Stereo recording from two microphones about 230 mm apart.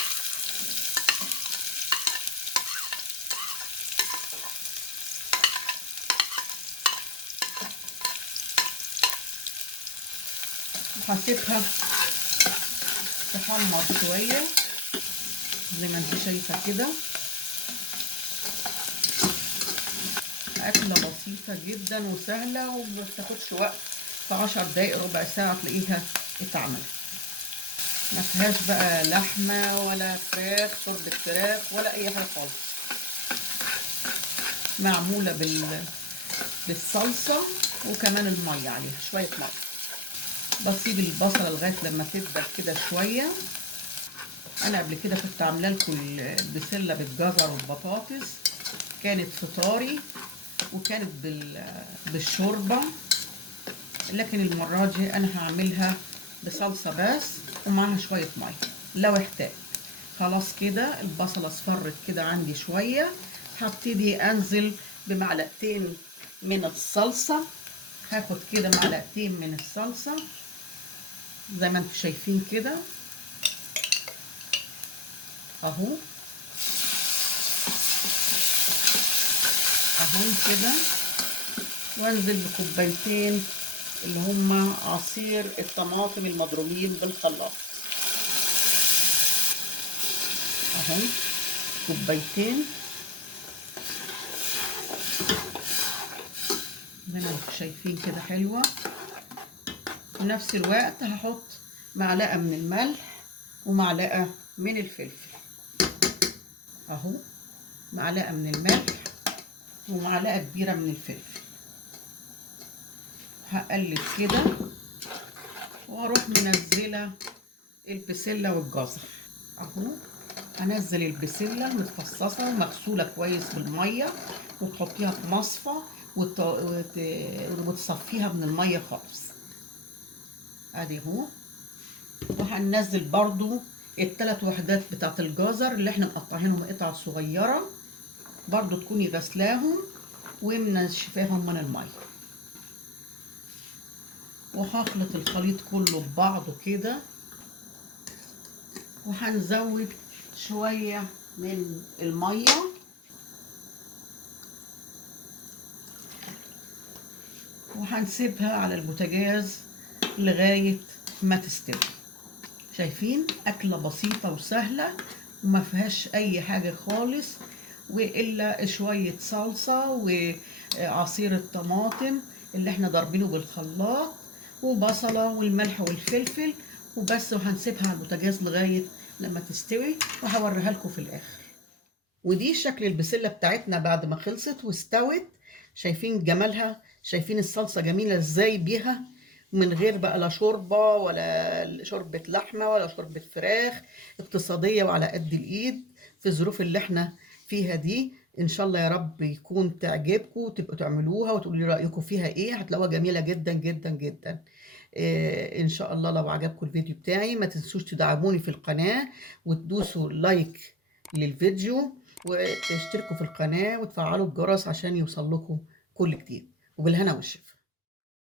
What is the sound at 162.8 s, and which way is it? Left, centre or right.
Speech, right.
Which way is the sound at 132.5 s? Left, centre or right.
Right.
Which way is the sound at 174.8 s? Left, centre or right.
Right.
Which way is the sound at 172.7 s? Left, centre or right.
Right.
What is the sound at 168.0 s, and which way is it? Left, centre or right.
Speech, right.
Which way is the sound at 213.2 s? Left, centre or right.
Right.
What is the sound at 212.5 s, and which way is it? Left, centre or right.
Speech, centre.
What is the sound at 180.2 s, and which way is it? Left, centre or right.
Speech, right.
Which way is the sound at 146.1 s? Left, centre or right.
Right.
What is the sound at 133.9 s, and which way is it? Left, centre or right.
Speech, right.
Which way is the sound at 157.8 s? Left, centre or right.
Right.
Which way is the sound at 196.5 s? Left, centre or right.
Right.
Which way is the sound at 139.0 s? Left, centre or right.
Right.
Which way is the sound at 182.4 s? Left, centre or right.
Right.